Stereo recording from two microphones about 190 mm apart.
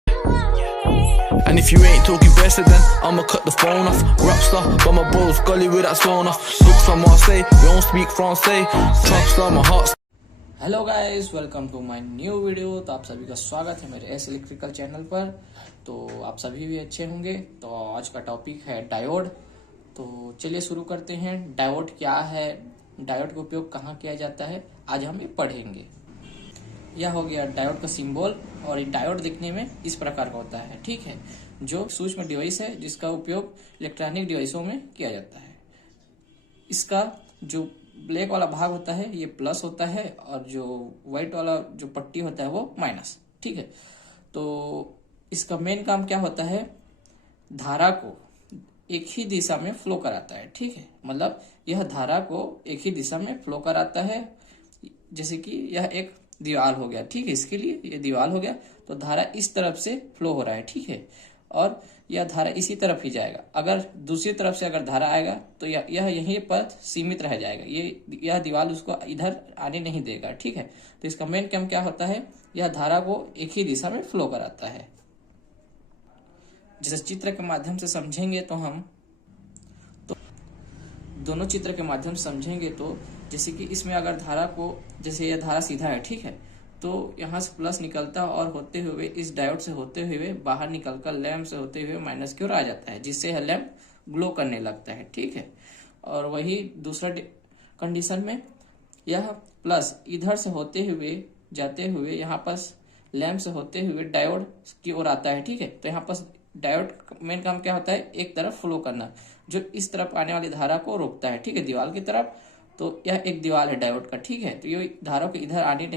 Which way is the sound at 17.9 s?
30° right (ahead or behind).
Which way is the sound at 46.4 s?
35° right (ahead or behind).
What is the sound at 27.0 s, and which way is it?
Speech, 35° right (ahead or behind).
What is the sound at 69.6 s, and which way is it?
Speech, 30° right (ahead or behind).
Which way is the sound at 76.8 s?
35° right (ahead or behind).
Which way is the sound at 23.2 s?
25° right (ahead or behind).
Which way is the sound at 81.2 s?
35° right (ahead or behind).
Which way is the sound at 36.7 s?
35° right (ahead or behind).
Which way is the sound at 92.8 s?
35° right (ahead or behind).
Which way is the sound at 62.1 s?
35° right (ahead or behind).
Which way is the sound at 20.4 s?
25° right (ahead or behind).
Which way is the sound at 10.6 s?
25° right (ahead or behind).